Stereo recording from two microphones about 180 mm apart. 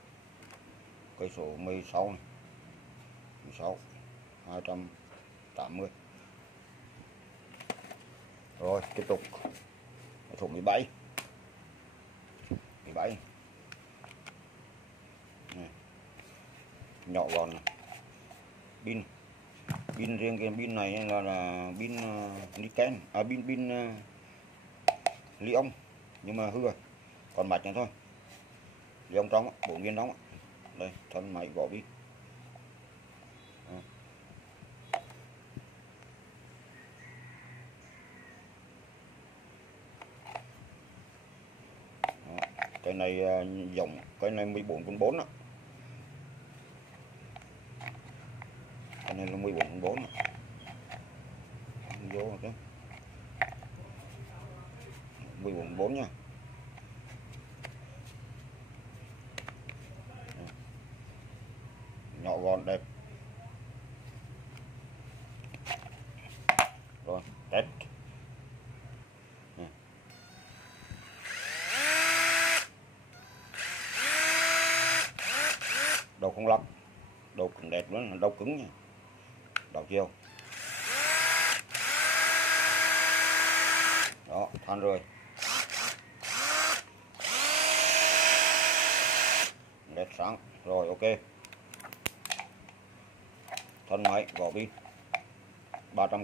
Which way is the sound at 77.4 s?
45° right (ahead or behind).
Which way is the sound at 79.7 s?
40° right (ahead or behind).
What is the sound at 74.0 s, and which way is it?
Drill, 5° left (ahead or behind).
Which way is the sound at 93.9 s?
50° right (ahead or behind).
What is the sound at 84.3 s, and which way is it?
Speech, 50° right (ahead or behind).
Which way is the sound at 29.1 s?
45° right (ahead or behind).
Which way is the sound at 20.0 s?
50° right (ahead or behind).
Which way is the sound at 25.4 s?
45° right (ahead or behind).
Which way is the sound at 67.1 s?
50° right (ahead or behind).